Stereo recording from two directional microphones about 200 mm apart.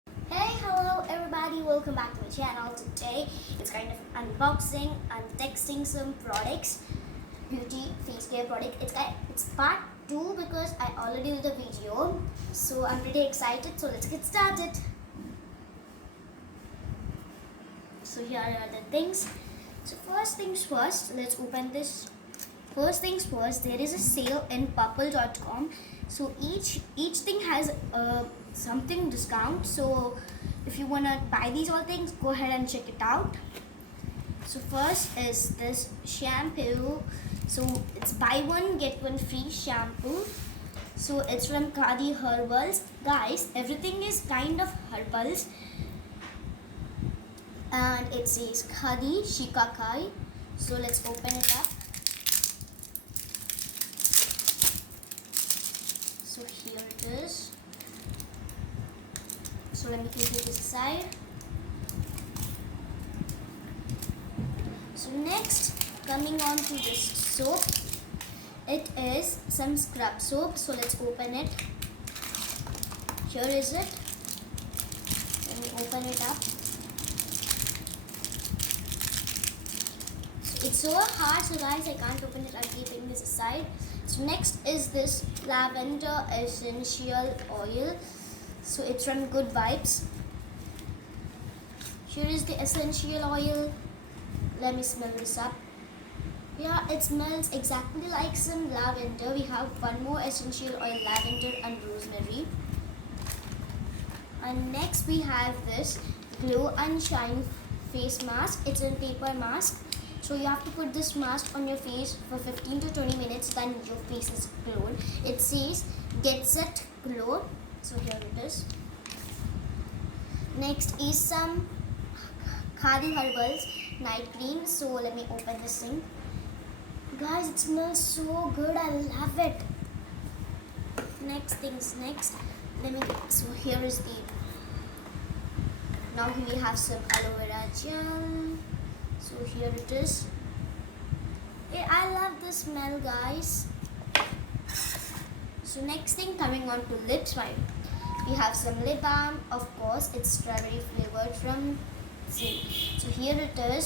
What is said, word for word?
Hey, hello everybody, welcome back to my channel. Today it's kind of unboxing, untexting some products, beauty face care product. It's it's part two because I already did the video, so I'm pretty excited. So let's get started. So here are the things. So first things first, let's open this. First things first, there is a sale in purple dot com. So each each thing has uh, something discount. So if you wanna buy these all things, go ahead and check it out. So first is this shampoo. So it's buy one get one free shampoo. So it's from Kadi Herbals. Guys, everything is kind of herbals. And it says Kadi Shikakai. So let's open it up. So here it is. So let me keep it this aside. So next, coming on to this soap. It is some scrub soap. So let's open it. Here is it. Let me open it up. It's so hard, so guys, I can't open it. I'm keeping this aside. So next is this lavender essential oil. So it's from Good Vibes. Here is the essential oil. Let me smell this up. Yeah, it smells exactly like some lavender. We have one more essential oil, lavender and rosemary. And next we have this Glow and Shine face mask. It's a paper mask. So you have to put this mask on your face for fifteen to twenty minutes, then your face is glowed. It says Get Set Glow. So here it is. Next is some Kadi Herbals night cream. So let me open this thing. Guys, it smells so good. I love it. Next things next. Let me get, so here is the, now we have some aloe vera gel. So here it is. Hey, I love the smell, guys. So next thing, coming on to lips, right? We have some lip balm. Of course, it's strawberry flavored from Zin. So here it is.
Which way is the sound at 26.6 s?
40° left (ahead or behind).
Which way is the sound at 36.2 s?
40° left (ahead or behind).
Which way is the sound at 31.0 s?
40° left (ahead or behind).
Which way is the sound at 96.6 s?
20° left (ahead or behind).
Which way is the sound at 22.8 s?
40° left (ahead or behind).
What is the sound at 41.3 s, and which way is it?
A woman's voice, 25° left (ahead or behind).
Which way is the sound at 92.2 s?
20° left (ahead or behind).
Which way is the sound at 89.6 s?
20° left (ahead or behind).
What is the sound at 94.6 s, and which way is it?
A woman's voice, 20° left (ahead or behind).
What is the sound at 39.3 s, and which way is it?
A woman's voice, 25° left (ahead or behind).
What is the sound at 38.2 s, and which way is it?
A woman's voice, 35° left (ahead or behind).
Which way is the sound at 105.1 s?
20° left (ahead or behind).